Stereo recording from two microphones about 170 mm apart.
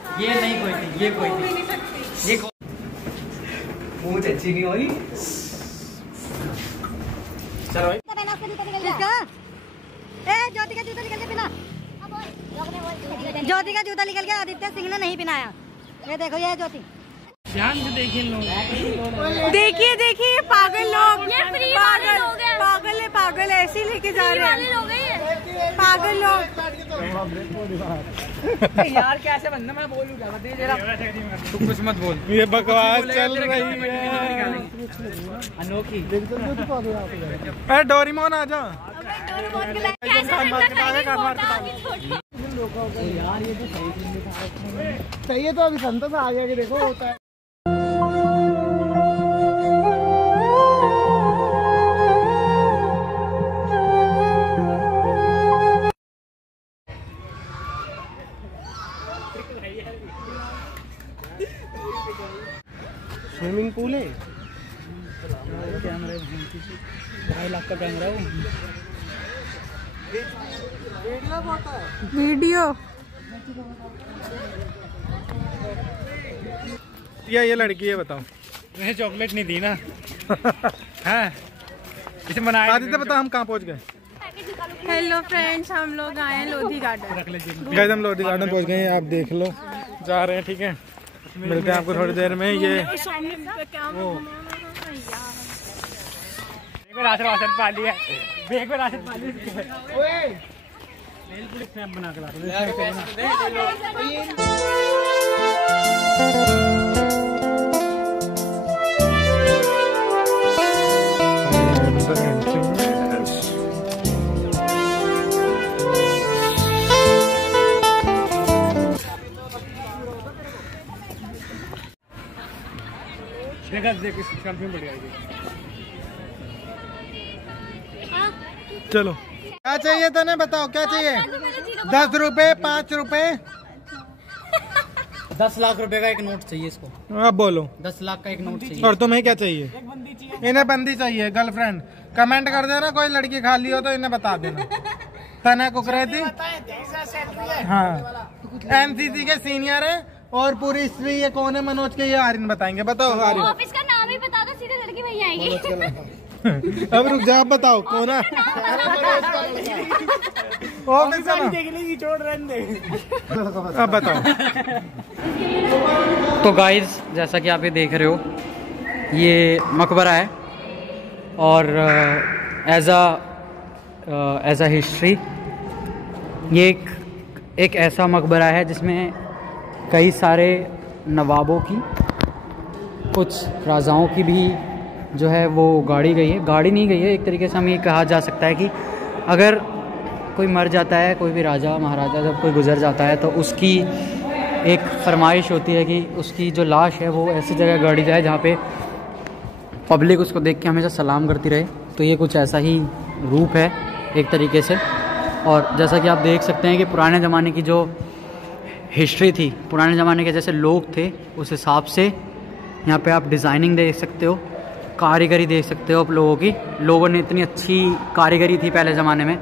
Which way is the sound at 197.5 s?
15° right (ahead or behind).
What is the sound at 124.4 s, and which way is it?
Speech, 90° right.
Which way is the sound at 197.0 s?
15° right (ahead or behind).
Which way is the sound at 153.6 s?
45° right (ahead or behind).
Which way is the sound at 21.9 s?
15° left (ahead or behind).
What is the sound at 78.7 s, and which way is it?
Speech, 55° right (ahead or behind).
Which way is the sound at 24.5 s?
15° right (ahead or behind).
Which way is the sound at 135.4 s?
50° right (ahead or behind).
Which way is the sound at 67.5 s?
50° right (ahead or behind).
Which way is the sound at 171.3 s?
30° right (ahead or behind).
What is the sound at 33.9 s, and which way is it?
A man's voice, 5° right (ahead or behind).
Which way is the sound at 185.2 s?
20° right (ahead or behind).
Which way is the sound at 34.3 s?
10° left (ahead or behind).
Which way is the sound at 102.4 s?
25° right (ahead or behind).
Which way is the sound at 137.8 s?
5° right (ahead or behind).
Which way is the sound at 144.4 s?
75° right (ahead or behind).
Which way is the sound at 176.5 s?
5° right (ahead or behind).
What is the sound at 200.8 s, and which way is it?
Speech, 20° right (ahead or behind).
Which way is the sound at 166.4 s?
5° right (ahead or behind).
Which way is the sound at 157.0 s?
60° right (ahead or behind).